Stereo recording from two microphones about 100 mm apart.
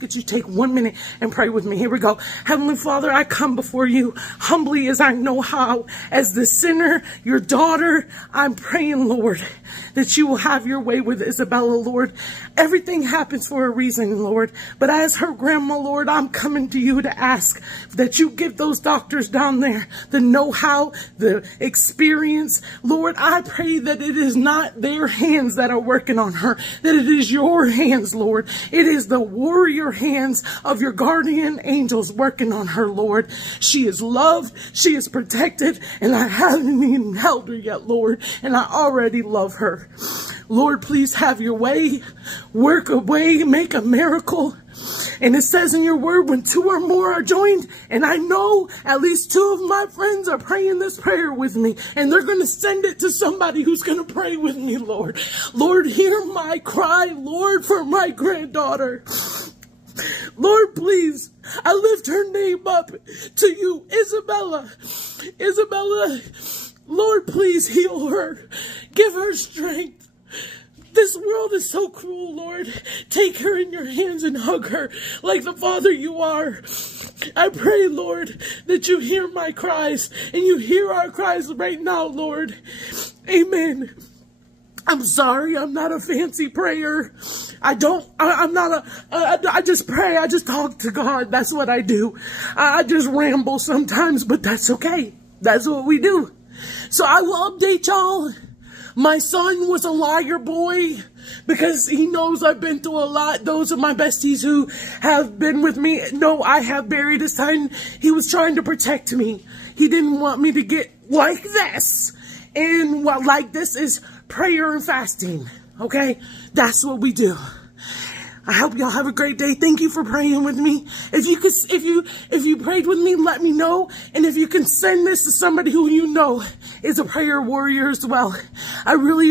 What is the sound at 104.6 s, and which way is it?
Speech, 25° right (ahead or behind).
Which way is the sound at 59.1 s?
50° right (ahead or behind).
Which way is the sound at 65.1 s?
45° right (ahead or behind).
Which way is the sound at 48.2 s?
35° right (ahead or behind).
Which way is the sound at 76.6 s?
75° right (ahead or behind).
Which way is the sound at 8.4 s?
15° right (ahead or behind).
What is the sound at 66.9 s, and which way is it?
Speech, 45° right (ahead or behind).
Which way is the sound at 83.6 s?
35° right (ahead or behind).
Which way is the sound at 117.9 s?
25° right (ahead or behind).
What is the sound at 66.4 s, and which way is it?
Wail, 70° right (ahead or behind).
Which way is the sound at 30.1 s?
35° right (ahead or behind).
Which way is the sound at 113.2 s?
30° right (ahead or behind).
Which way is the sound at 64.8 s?
65° right (ahead or behind).